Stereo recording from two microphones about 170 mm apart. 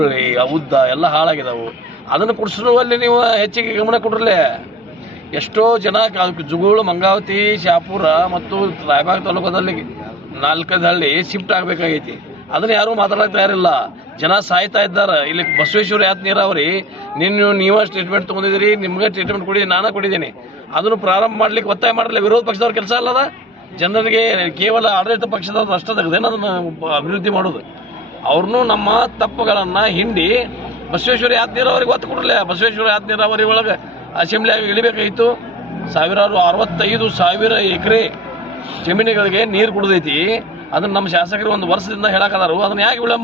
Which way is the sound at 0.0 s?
35° right (ahead or behind).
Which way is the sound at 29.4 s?
40° right (ahead or behind).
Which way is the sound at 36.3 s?
35° right (ahead or behind).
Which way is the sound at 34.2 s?
40° right (ahead or behind).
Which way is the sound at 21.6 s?
35° right (ahead or behind).